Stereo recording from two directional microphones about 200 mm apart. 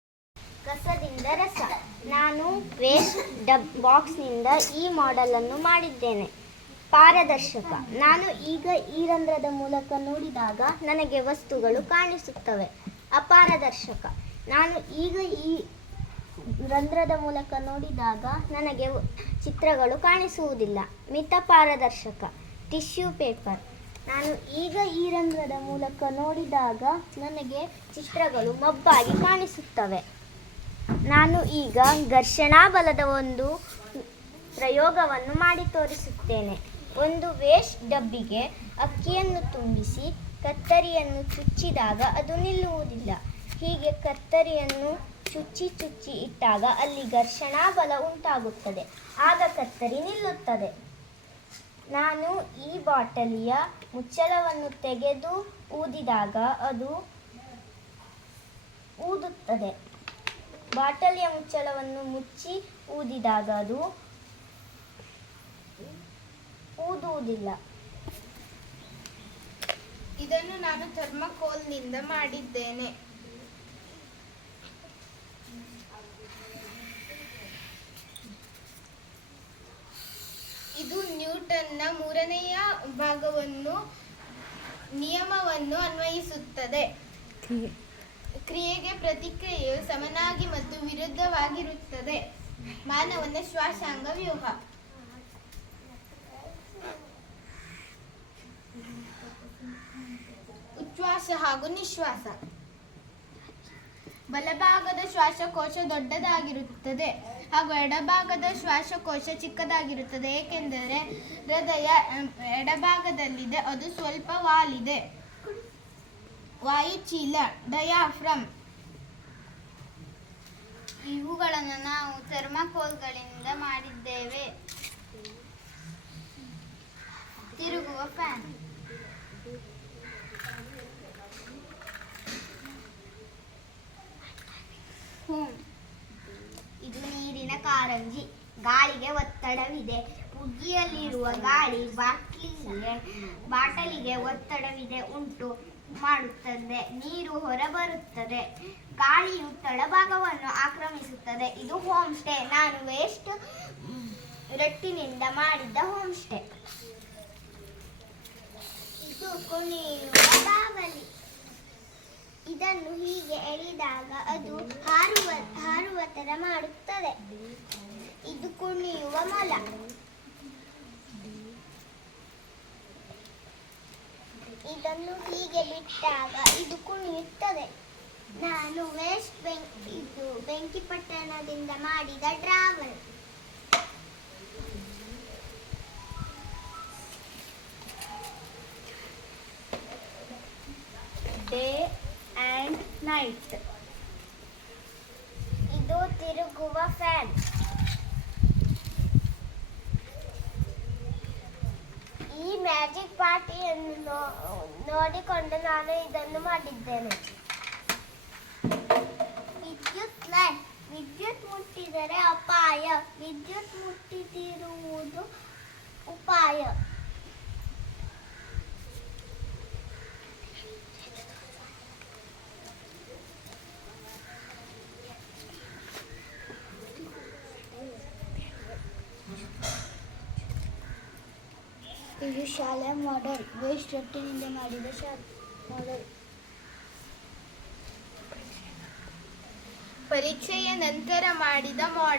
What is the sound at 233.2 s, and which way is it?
Speech, 25° left (ahead or behind).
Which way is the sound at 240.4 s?
30° left (ahead or behind).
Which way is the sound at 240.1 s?
15° left (ahead or behind).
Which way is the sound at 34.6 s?
10° left (ahead or behind).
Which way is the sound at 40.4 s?
45° left (ahead or behind).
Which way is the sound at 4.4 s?
15° left (ahead or behind).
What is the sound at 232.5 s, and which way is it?
A woman's voice, 35° left (ahead or behind).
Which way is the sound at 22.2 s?
40° left (ahead or behind).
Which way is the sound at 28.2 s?
45° left (ahead or behind).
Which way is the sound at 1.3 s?
35° left (ahead or behind).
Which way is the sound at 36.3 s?
20° left (ahead or behind).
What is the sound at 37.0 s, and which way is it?
A woman's voice, 40° left (ahead or behind).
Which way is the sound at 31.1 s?
15° left (ahead or behind).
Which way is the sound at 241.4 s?
10° left (ahead or behind).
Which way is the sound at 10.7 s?
40° left (ahead or behind).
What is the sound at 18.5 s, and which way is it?
A woman's voice, 40° left (ahead or behind).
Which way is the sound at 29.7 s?
15° left (ahead or behind).